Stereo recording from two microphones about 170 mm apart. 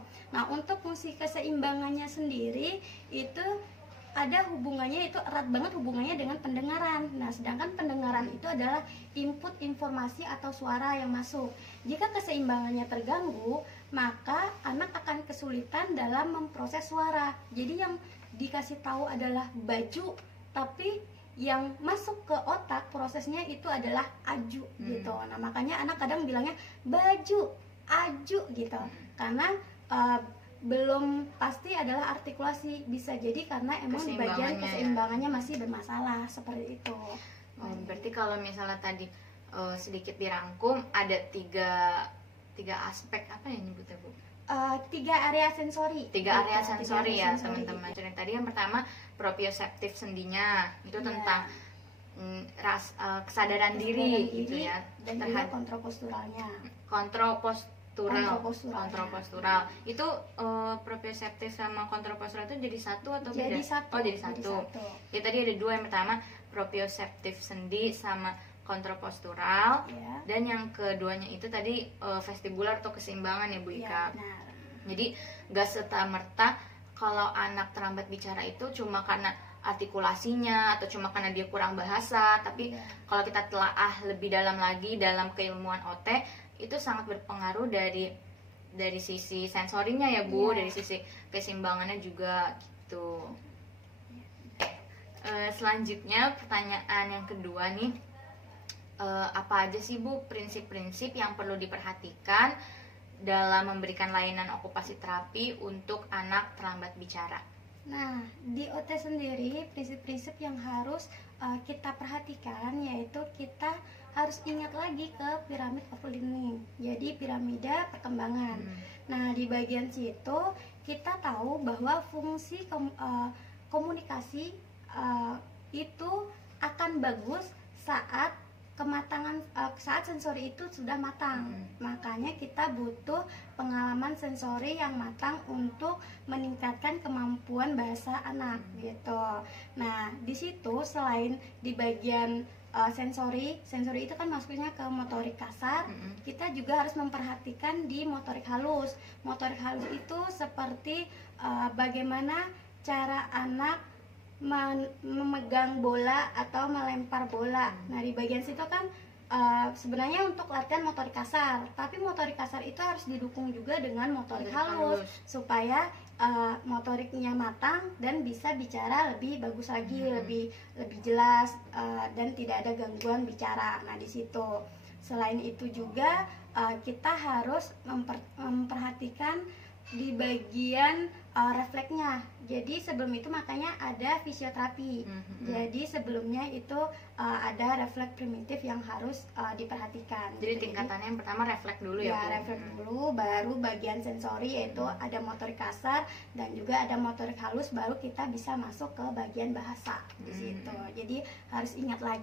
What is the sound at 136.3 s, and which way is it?
Speech, 20° left (ahead or behind).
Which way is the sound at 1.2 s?
20° left (ahead or behind).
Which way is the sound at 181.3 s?
20° left (ahead or behind).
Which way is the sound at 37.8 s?
15° right (ahead or behind).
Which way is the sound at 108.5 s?
20° left (ahead or behind).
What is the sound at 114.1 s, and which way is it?
A woman's voice, 20° left (ahead or behind).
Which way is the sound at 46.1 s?
15° right (ahead or behind).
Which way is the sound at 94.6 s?
15° right (ahead or behind).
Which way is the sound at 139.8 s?
20° left (ahead or behind).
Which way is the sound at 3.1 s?
20° left (ahead or behind).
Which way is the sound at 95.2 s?
15° right (ahead or behind).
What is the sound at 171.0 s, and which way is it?
A woman's voice, 15° left (ahead or behind).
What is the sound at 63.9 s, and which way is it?
Speech, 10° right (ahead or behind).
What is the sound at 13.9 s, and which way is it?
A woman's voice, 20° left (ahead or behind).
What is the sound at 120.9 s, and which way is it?
A woman's voice, 15° left (ahead or behind).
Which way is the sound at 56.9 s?
10° right (ahead or behind).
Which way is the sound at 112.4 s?
20° left (ahead or behind).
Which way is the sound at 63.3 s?
20° left (ahead or behind).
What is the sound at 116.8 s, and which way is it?
A woman's voice, 20° left (ahead or behind).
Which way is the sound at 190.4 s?
15° right (ahead or behind).